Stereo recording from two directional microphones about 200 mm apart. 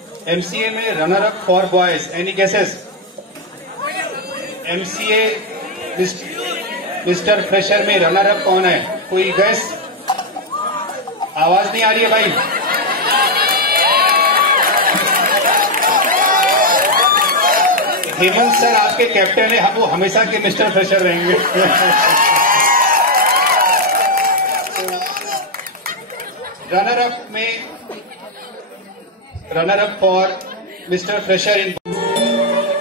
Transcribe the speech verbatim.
MCA में runner up for boys, any guesses? MCA mister fresher में runner up कौन है? कोई गेस? आवाज नहीं आ रही है भाई। हेमंत सर आपके कैप्टन है, वो हमेशा के मिस्टर फ्रेशर रहेंगे। रनर अप में runner up for mister fresher in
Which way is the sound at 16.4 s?
45° right (ahead or behind).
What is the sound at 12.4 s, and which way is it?
Crowd, 45° right (ahead or behind).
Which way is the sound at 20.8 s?
50° right (ahead or behind).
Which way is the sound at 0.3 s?
50° right (ahead or behind).